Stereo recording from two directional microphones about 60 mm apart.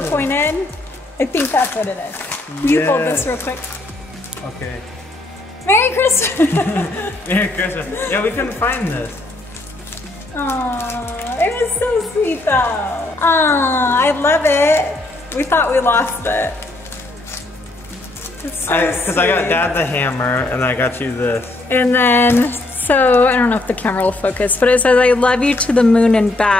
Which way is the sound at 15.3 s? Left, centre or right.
Left.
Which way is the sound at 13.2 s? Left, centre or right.
Left.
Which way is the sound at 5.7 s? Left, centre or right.
Left.